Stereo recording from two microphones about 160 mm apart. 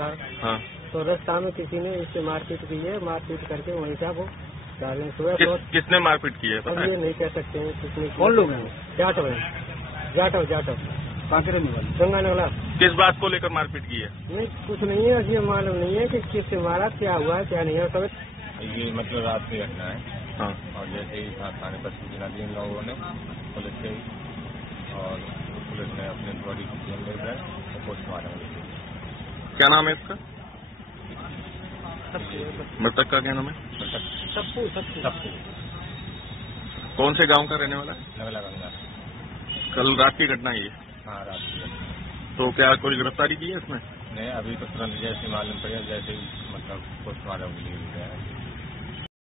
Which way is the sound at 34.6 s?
20° right (ahead or behind).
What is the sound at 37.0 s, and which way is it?
A man's voice, 20° right (ahead or behind).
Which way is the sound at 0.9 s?
20° right (ahead or behind).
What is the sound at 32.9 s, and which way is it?
A man's voice, 15° right (ahead or behind).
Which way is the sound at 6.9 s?
20° right (ahead or behind).